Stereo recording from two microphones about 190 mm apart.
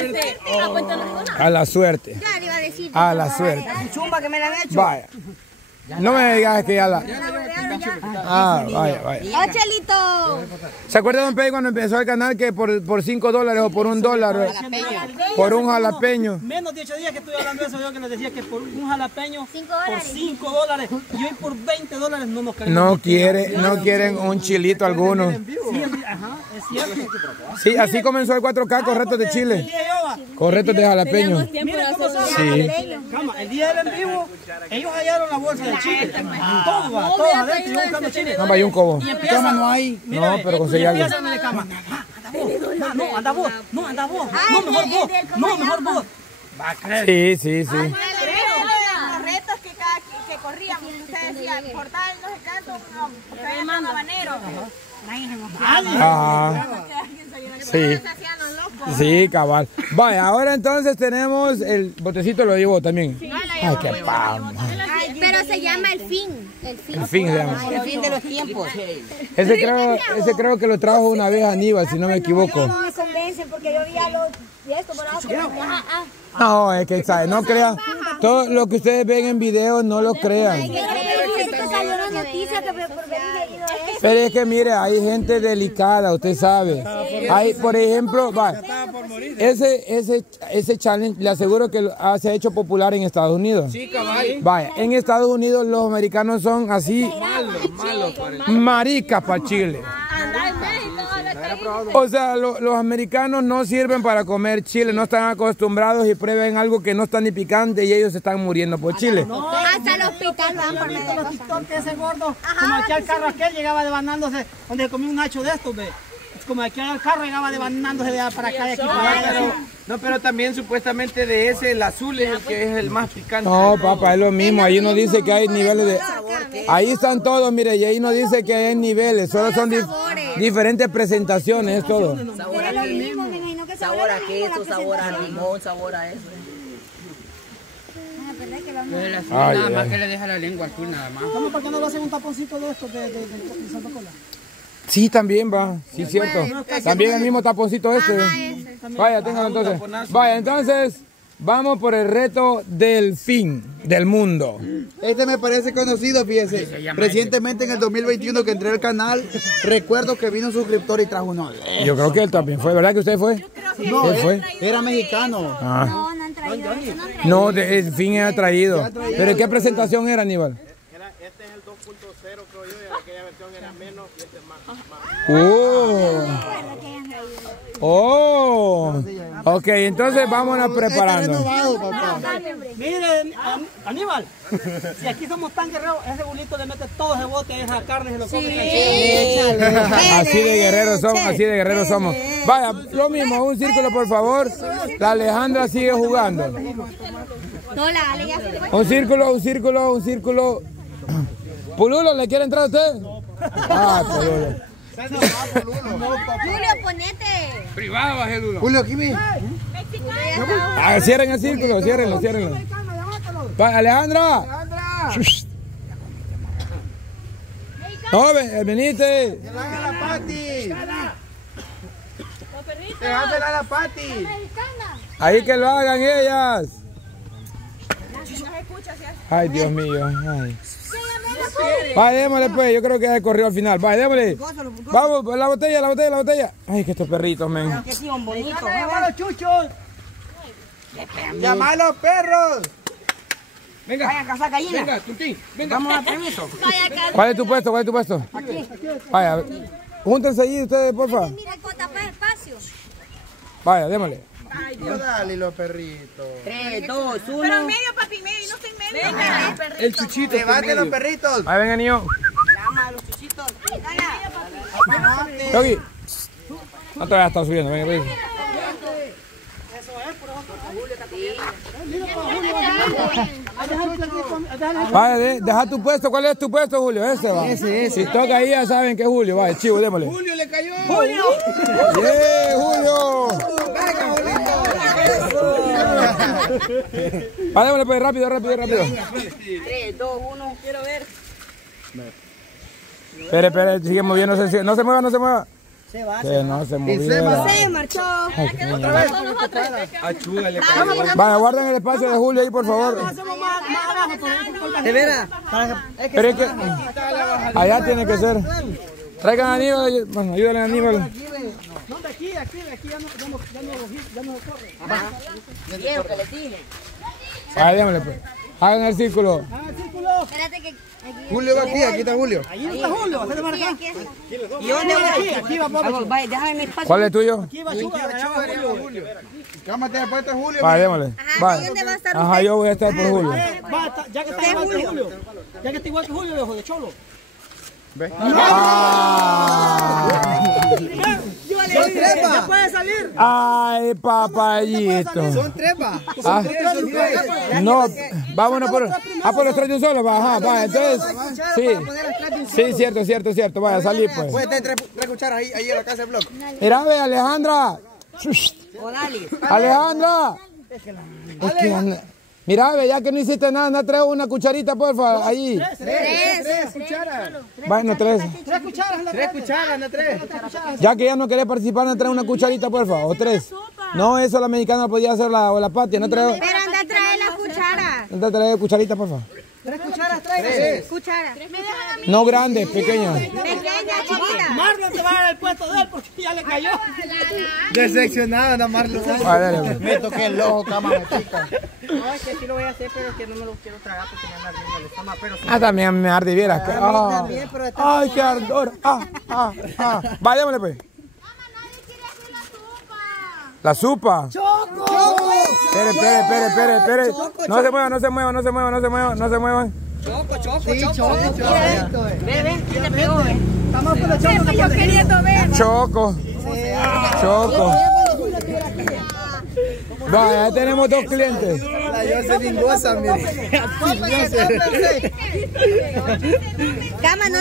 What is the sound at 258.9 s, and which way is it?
Speech, 70° left (ahead or behind).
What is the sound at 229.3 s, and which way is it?
Speech, 30° left (ahead or behind).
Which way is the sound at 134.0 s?
60° right (ahead or behind).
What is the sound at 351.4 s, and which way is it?
Speech, 65° left (ahead or behind).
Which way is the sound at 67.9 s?
15° right (ahead or behind).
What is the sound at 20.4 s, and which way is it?
A man's voice, centre (ahead or behind).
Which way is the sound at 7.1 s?
50° left (ahead or behind).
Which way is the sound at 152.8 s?
40° left (ahead or behind).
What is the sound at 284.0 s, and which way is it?
Carnatic music, 50° right (ahead or behind).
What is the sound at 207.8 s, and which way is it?
Speech, centre (ahead or behind).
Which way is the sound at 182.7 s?
60° right (ahead or behind).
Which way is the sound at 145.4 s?
25° left (ahead or behind).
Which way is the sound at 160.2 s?
10° left (ahead or behind).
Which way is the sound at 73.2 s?
35° left (ahead or behind).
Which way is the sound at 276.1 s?
5° left (ahead or behind).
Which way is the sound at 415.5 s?
5° left (ahead or behind).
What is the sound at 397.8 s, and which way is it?
Speech, 5° left (ahead or behind).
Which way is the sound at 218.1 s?
35° left (ahead or behind).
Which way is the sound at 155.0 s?
25° left (ahead or behind).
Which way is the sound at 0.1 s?
50° left (ahead or behind).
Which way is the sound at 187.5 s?
50° right (ahead or behind).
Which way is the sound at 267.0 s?
35° left (ahead or behind).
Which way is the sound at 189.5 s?
5° right (ahead or behind).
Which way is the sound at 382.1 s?
25° left (ahead or behind).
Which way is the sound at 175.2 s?
50° left (ahead or behind).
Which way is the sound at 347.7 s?
25° left (ahead or behind).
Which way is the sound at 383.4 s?
60° right (ahead or behind).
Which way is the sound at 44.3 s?
70° left (ahead or behind).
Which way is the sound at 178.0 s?
35° left (ahead or behind).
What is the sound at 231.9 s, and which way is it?
Speech, 25° left (ahead or behind).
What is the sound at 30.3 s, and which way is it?
A man's voice, 40° left (ahead or behind).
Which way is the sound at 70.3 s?
35° left (ahead or behind).